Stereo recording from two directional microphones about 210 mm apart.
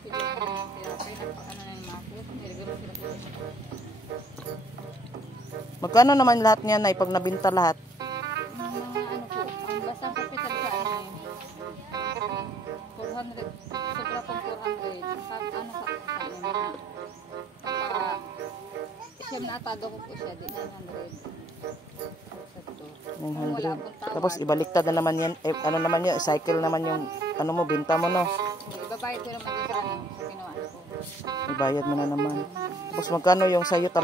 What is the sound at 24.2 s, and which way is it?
Speech, 15° left (ahead or behind).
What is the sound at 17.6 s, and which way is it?
Music, 20° right (ahead or behind).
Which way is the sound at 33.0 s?
20° left (ahead or behind).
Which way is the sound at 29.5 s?
15° right (ahead or behind).